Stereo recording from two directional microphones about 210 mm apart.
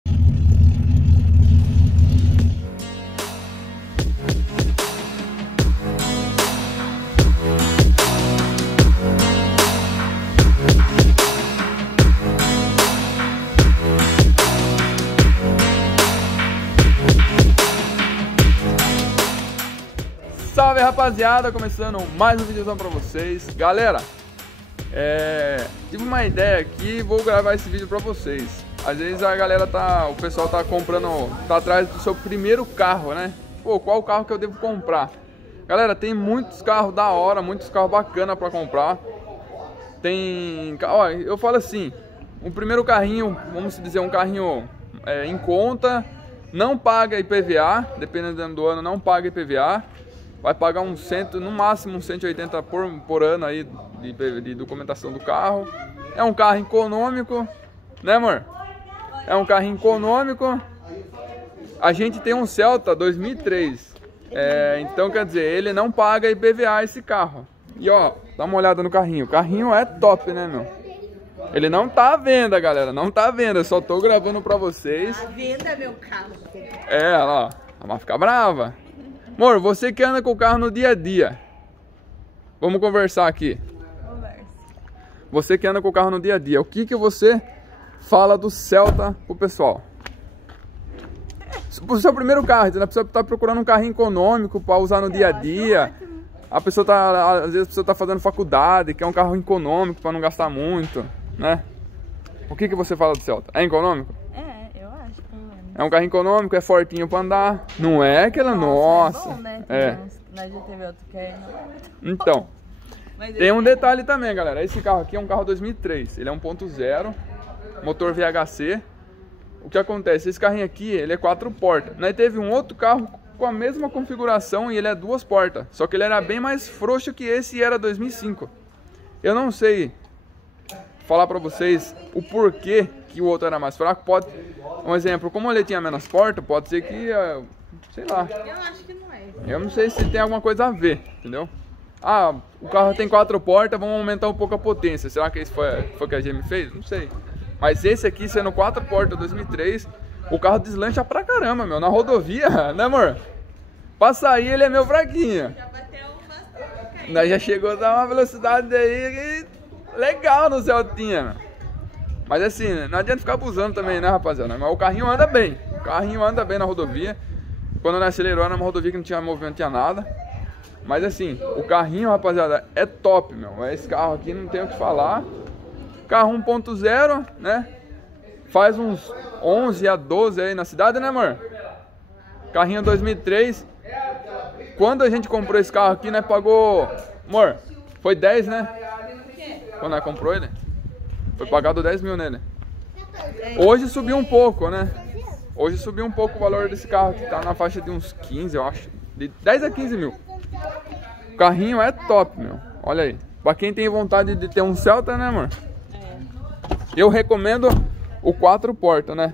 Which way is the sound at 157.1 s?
Centre (ahead or behind).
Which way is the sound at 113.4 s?
5° left (ahead or behind).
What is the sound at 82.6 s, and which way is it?
A man's voice, centre (ahead or behind).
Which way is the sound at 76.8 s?
5° left (ahead or behind).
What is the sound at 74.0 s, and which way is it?
A man's voice, 35° left (ahead or behind).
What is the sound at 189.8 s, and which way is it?
Speech, centre (ahead or behind).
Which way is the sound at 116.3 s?
Centre (ahead or behind).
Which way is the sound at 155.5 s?
55° right (ahead or behind).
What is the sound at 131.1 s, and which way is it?
Speech, centre (ahead or behind).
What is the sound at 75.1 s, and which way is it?
A woman's voice, 50° right (ahead or behind).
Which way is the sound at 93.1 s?
15° right (ahead or behind).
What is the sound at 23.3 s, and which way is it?
Speech, 5° left (ahead or behind).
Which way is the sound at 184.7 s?
Centre (ahead or behind).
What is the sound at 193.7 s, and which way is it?
Speech, centre (ahead or behind).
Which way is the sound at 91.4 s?
15° right (ahead or behind).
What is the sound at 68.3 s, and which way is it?
A man's voice, 5° right (ahead or behind).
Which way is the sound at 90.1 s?
10° left (ahead or behind).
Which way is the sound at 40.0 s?
5° left (ahead or behind).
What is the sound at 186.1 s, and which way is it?
Speech, centre (ahead or behind).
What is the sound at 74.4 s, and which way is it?
Speech, 15° left (ahead or behind).